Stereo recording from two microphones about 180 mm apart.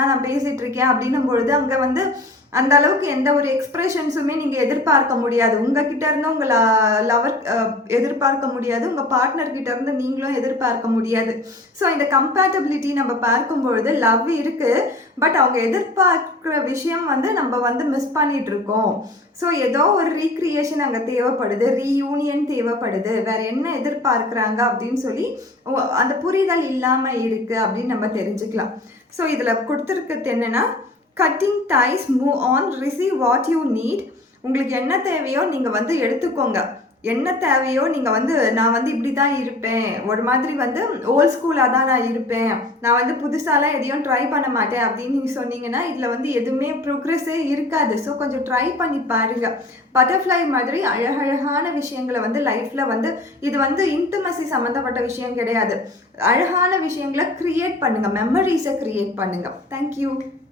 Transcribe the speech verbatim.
நான் பேசிகிட்டு இருக்கேன் அப்படின்னும் பொழுது அங்கே வந்து அந்த அளவுக்கு எந்த ஒரு எக்ஸ்பிரஷன்ஸுமே நீங்கள் எதிர்பார்க்க முடியாது. உங்ககிட்ட இருந்து உங்கள் லவர் எதிர்பார்க்க முடியாது, உங்கள் பார்ட்னர்கிட்ட இருந்து நீங்களும் எதிர்பார்க்க முடியாது. ஸோ இந்த கம்பேட்டபிலிட்டி நம்ம பார்க்கும்பொழுது லவ் இருக்குது, பட் அவங்க எதிர்பார்க்குற விஷயம் வந்து நம்ம வந்து மிஸ் பண்ணிகிட்டு இருக்கோம். ஸோ ஏதோ ஒரு ரீக்ரியேஷன் அங்கே தேவைப்படுது, ரீயூனியன் தேவைப்படுது, வேறு என்ன எதிர்பார்க்குறாங்க அப்படின்னு சொல்லி அந்த புரிதல் இல்லாமல் இருக்குது அப்படின்னு நம்ம தெரிஞ்சுக்கலாம். ஸோ இதில் கொடுத்துருக்கிறது என்னென்னா, cutting ties, move on, receive what you need. உங்களுக்கு என்ன தேவையோ நீங்கள் வந்து எடுத்துக்கோங்க. என்ன தேவையோ நீங்கள் வந்து நான் வந்து இப்படி தான் இருப்பேன், ஒரு மாதிரி வந்து ஓல்ட் ஸ்கூலாக தான் நான் இருப்பேன், நான் வந்து புதுசாலாம் எதையும் ட்ரை பண்ண மாட்டேன் அப்படின்னு நீங்கள் சொன்னீங்கன்னா இதில் வந்து எதுவுமே ப்ரோக்ரெஸ்ஸே இருக்காது. ஸோ கொஞ்சம் ட்ரை பண்ணி பாருங்கள். பட்டர்ஃப்ளை மாதிரி அழகழகான விஷயங்களை வந்து லைஃப்பில் வந்து இது வந்து இன்டிமசி சம்மந்தப்பட்ட விஷயம் கிடையாது, அழகான விஷயங்களை க்ரியேட் பண்ணுங்கள், மெமரிஸை க்ரியேட் பண்ணுங்கள். தேங்க்யூ.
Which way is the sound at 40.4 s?
15° right (ahead or behind).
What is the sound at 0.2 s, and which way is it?
A woman's voice, 20° right (ahead or behind).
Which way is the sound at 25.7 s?
15° right (ahead or behind).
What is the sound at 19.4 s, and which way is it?
A woman's voice, 15° right (ahead or behind).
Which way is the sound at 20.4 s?
15° right (ahead or behind).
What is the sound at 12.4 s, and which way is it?
A woman's voice, 15° right (ahead or behind).